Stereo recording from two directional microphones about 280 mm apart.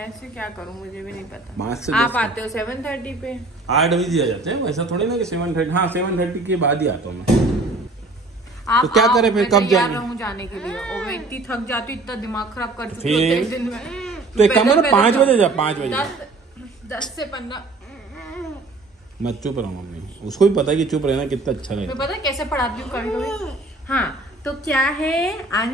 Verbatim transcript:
ऐसे क्या करूं मुझे भी नहीं पता। आप आते हो सेवन थर्टी पे? आठ बजे आ जाते हैं, वैसा थोड़ी ना कि सेवन थर्टी। हाँ सेवन थर्टी के बाद ही आता हूँ मैं। आप तो क्या करें फिर, कब जाऊँ जाने के लिए? और मैं इतनी थक जाती हूँ, इतना दिमाग खराब कर चुकी हूँ एक दिन में। तो एक काम करो पाँच बजे जा, पाँच बजे दस से पंद्रह। मैं चुप रहा हूँ मम्मी, उसको भी पता है कि चुप रहना कितना अच्छा है। पता है कैसे पढ़ाती हूँ कभी कभी। हाँ तो क्या है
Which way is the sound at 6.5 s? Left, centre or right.
Right.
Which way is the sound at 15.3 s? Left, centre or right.
Centre.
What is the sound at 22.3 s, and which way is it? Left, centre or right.
A woman's voice, centre.